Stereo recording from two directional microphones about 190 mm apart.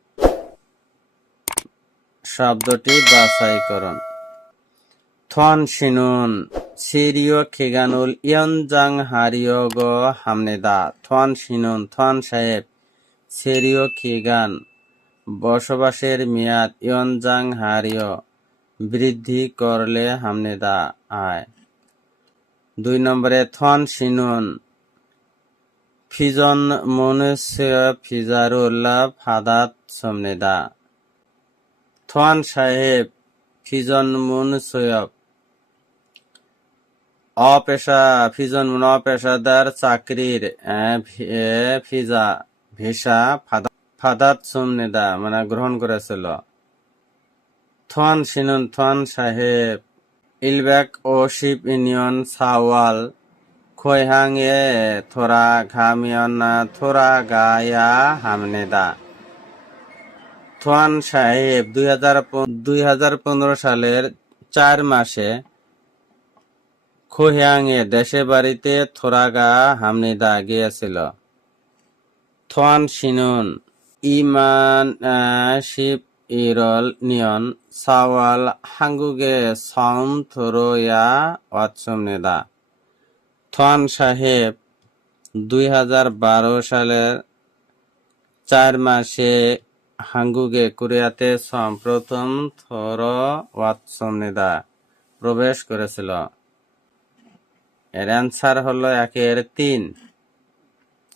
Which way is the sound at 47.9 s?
15° right (ahead or behind).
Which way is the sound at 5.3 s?
15° right (ahead or behind).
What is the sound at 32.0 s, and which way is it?
Mantra, 15° right (ahead or behind).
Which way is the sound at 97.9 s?
10° right (ahead or behind).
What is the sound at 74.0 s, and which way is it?
Mantra, 20° right (ahead or behind).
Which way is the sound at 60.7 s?
15° right (ahead or behind).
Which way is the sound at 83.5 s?
30° right (ahead or behind).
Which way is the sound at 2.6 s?
Centre (ahead or behind).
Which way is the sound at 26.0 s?
15° right (ahead or behind).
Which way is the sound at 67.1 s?
25° right (ahead or behind).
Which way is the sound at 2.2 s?
15° right (ahead or behind).